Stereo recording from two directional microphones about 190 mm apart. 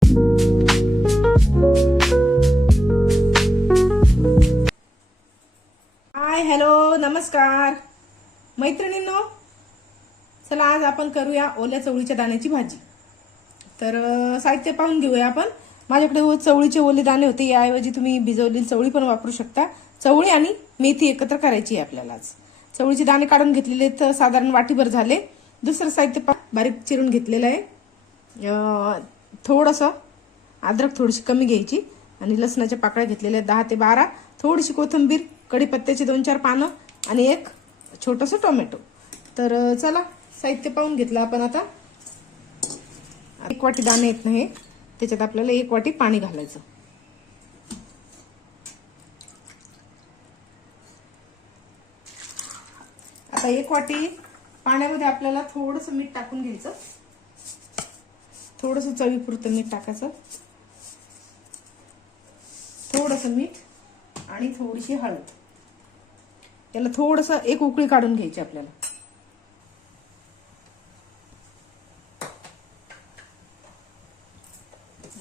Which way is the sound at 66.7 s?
35° left (ahead or behind).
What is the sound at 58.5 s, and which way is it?
A woman's voice, 45° left (ahead or behind).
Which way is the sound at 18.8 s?
35° left (ahead or behind).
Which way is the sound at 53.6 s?
40° left (ahead or behind).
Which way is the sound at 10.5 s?
35° left (ahead or behind).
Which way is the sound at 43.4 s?
35° left (ahead or behind).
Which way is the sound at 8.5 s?
35° left (ahead or behind).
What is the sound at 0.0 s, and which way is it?
Music, centre (ahead or behind).